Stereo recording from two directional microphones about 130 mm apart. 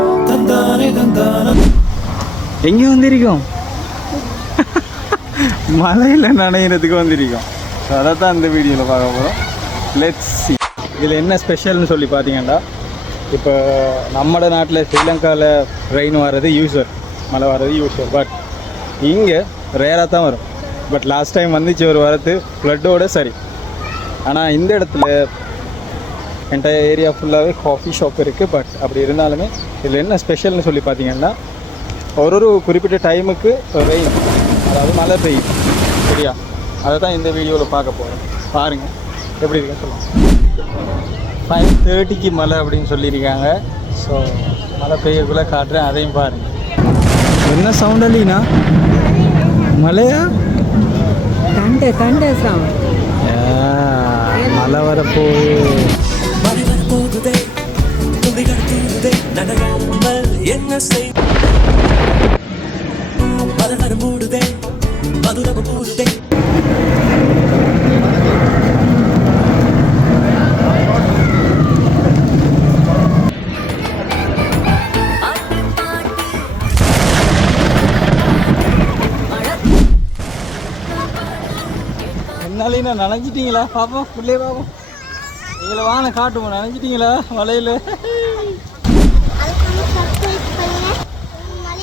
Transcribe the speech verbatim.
எங்கே வந்திருக்கோம்? மலையில் நனைகிறதுக்கு வந்திருக்கோம். ஸோ அதை தான் இந்த வீடியோவில் பார்க்க போகிறோம். Let's see. இதில் என்ன ஸ்பெஷல்னு சொல்லி பார்த்தீங்கன்னா, இப்போ நம்ம நாட்டில் ஸ்ரீலங்காவில் ரெயின் வர்றது யூஸ்வல், மழை வர்றது யூஸ்வல். பட் இங்கே ரேராக தான் வரும். பட் லாஸ்ட் டைம் வந்துச்சு ஒரு வாரத்து ஃப்ளட்டோட சரி. ஆனால் இந்த இடத்துல என்டையர் ஏரியா ஃபுல்லாகவே காஃபி ஷாப் இருக்குது. பட் அப்படி இருந்தாலுமே இதில் என்ன ஸ்பெஷல்னு சொல்லி பார்த்தீங்கன்னா, ஒரு ஒரு குறிப்பிட்ட டைமுக்கு ரெயின், அதாவது மழை பெய்யும் சரியா. அதை தான் இந்த வீடியோவில் பார்க்க போகிறோம். பாருங்கள் எப்படி இருக்குன்னு சொல்லுவோம். ஃபைவ் தேர்ட்டிக்கு மழை அப்படின்னு சொல்லியிருக்காங்க. ஸோ மழை பெய்யக்குள்ளே காட்டுறேன், அதையும் பாருங்கள். என்ன சவுண்ட் இல்லைனா மழையா? தண்டை தண்டை சவுண்ட். மழை வரப்போகுது. என்ன செய் என்னால நனைஞ்சிட்டீங்களா பாப்போம்? பிள்ளைய பாப்போம். எங்களை வாங்க காட்டுவோம். நனைஞ்சிட்டீங்களா மலையில்?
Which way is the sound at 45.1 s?
20° left (ahead or behind).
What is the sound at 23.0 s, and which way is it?
Speech, 25° left (ahead or behind).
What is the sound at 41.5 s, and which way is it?
Speech, 25° left (ahead or behind).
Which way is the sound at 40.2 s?
5° left (ahead or behind).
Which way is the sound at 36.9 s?
15° left (ahead or behind).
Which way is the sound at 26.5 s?
30° left (ahead or behind).